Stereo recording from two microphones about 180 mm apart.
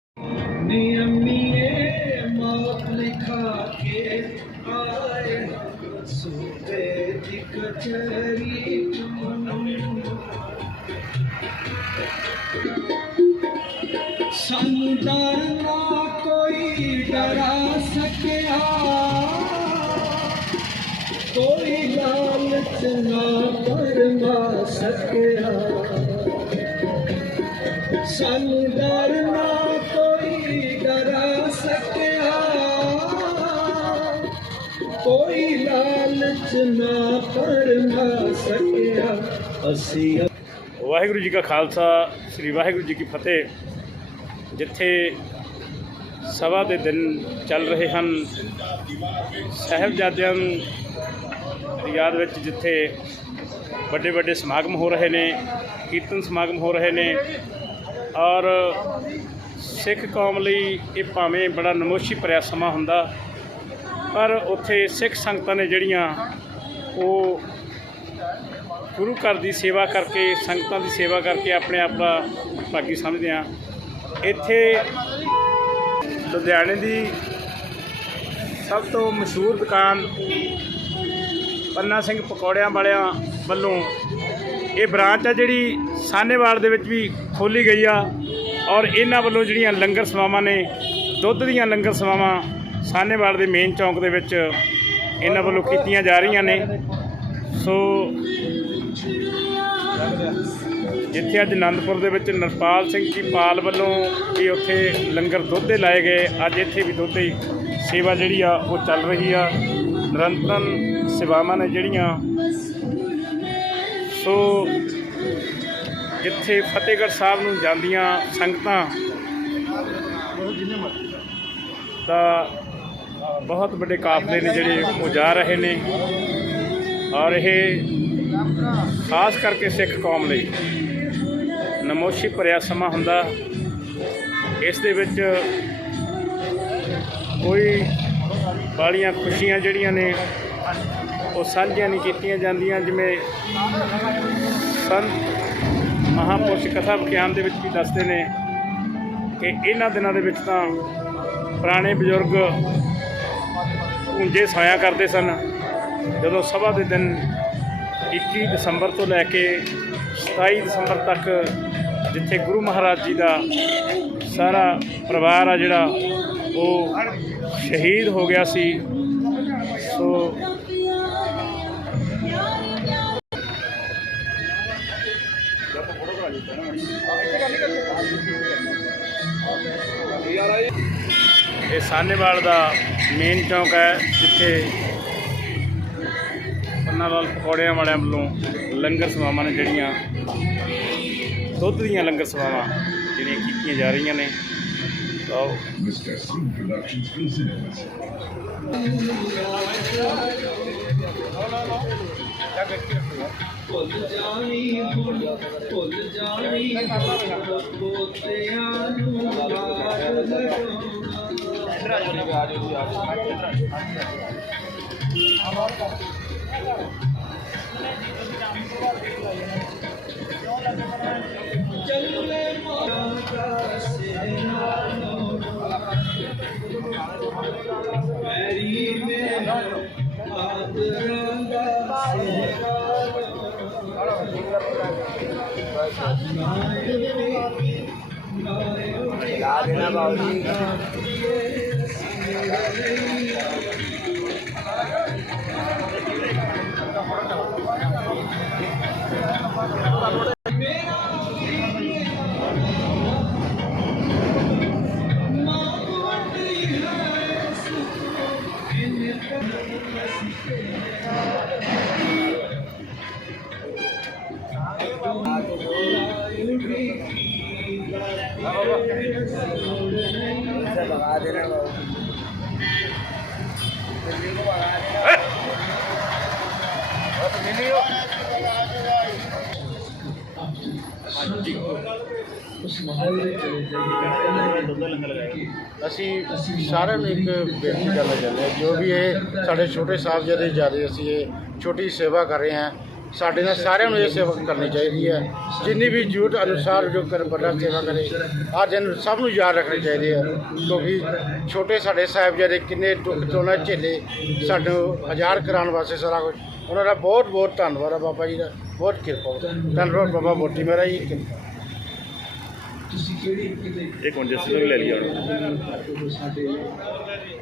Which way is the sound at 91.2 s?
5° left (ahead or behind).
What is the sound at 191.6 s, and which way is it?
Speech, centre (ahead or behind).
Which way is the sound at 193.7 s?
5° right (ahead or behind).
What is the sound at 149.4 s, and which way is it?
Speech, centre (ahead or behind).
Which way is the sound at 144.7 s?
10° left (ahead or behind).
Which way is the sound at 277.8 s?
45° right (ahead or behind).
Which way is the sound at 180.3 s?
45° right (ahead or behind).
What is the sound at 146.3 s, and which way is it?
Speech, centre (ahead or behind).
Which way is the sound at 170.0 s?
Centre (ahead or behind).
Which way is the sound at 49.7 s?
Centre (ahead or behind).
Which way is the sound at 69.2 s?
Centre (ahead or behind).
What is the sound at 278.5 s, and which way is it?
Music, 50° right (ahead or behind).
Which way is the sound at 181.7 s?
Centre (ahead or behind).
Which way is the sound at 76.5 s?
Centre (ahead or behind).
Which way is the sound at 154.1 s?
5° left (ahead or behind).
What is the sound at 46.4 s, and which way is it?
Speech, centre (ahead or behind).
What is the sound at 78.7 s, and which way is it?
Speech, centre (ahead or behind).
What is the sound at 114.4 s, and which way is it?
Speech, 5° left (ahead or behind).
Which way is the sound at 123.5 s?
5° left (ahead or behind).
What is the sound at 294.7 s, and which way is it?
Speech, centre (ahead or behind).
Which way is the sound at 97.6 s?
5° left (ahead or behind).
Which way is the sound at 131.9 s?
5° left (ahead or behind).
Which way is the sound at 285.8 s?
Centre (ahead or behind).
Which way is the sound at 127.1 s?
5° left (ahead or behind).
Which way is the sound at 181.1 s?
65° right (ahead or behind).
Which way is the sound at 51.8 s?
Centre (ahead or behind).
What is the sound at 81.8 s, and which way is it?
Speech, centre (ahead or behind).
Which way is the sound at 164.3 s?
Centre (ahead or behind).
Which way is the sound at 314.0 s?
70° left (ahead or behind).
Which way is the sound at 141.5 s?
Centre (ahead or behind).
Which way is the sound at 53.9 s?
5° right (ahead or behind).